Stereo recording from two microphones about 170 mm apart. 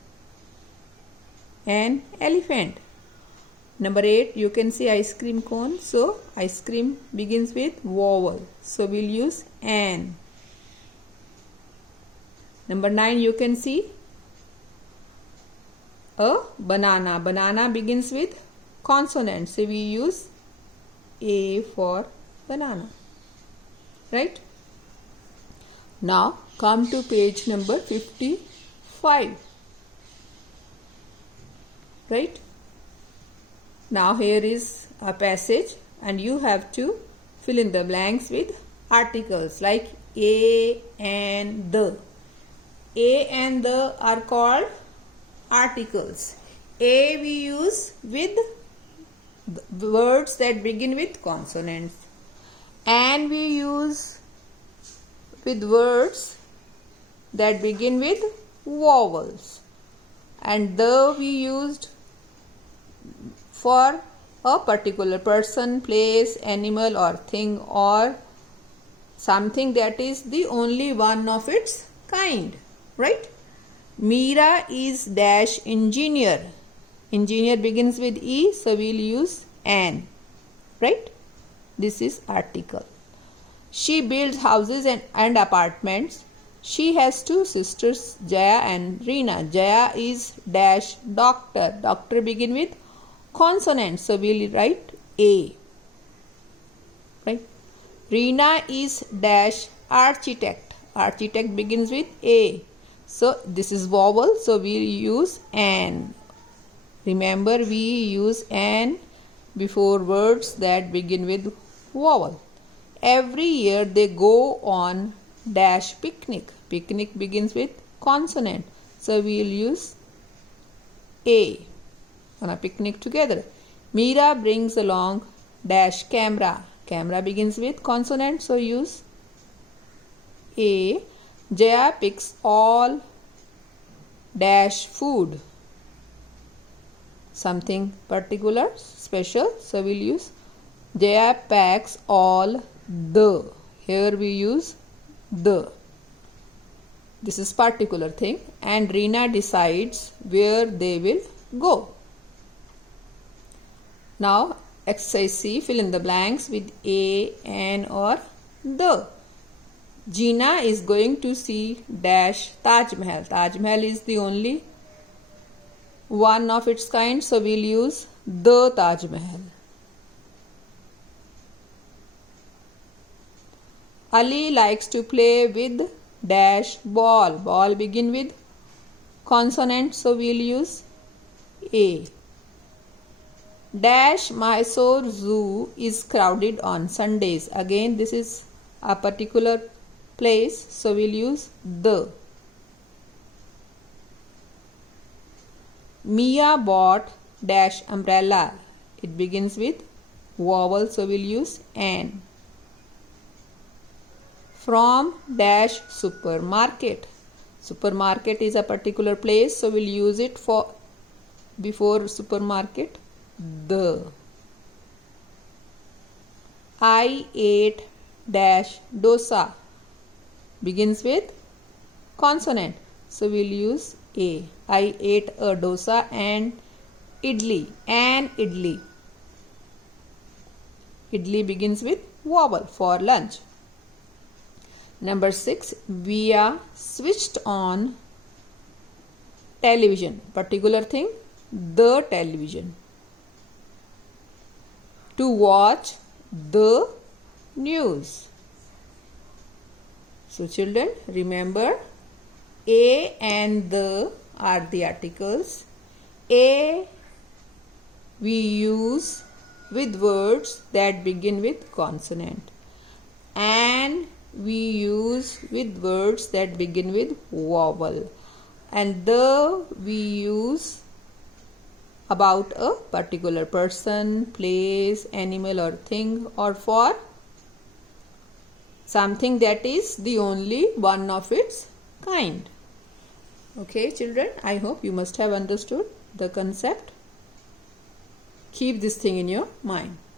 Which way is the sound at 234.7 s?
35° left (ahead or behind).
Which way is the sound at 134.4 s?
40° left (ahead or behind).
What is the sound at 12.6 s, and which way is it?
Speech, 40° left (ahead or behind).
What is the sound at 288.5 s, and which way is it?
Speech, 40° left (ahead or behind).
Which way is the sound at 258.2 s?
35° left (ahead or behind).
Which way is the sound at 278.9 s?
35° left (ahead or behind).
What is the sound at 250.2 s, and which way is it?
Speech, 40° left (ahead or behind).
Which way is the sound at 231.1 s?
35° left (ahead or behind).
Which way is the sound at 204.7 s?
35° left (ahead or behind).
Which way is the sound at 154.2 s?
35° left (ahead or behind).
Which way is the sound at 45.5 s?
50° left (ahead or behind).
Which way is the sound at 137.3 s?
35° left (ahead or behind).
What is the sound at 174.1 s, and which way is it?
Speech, 35° left (ahead or behind).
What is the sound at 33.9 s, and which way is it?
A woman's voice, 45° left (ahead or behind).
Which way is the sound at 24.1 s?
35° left (ahead or behind).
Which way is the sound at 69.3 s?
30° left (ahead or behind).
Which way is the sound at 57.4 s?
30° left (ahead or behind).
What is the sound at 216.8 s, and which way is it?
Speech, 35° left (ahead or behind).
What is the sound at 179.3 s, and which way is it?
Speech, 35° left (ahead or behind).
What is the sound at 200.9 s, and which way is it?
Speech, 35° left (ahead or behind).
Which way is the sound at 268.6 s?
40° left (ahead or behind).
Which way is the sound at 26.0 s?
35° left (ahead or behind).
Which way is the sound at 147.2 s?
35° left (ahead or behind).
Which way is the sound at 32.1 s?
40° left (ahead or behind).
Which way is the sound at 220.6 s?
35° left (ahead or behind).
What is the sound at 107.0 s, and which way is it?
Speech, 35° left (ahead or behind).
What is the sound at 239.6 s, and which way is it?
A woman's voice, 35° left (ahead or behind).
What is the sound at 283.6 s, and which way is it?
Speech, 50° left (ahead or behind).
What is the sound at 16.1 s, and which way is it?
A woman's voice, 40° left (ahead or behind).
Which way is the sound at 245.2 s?
35° left (ahead or behind).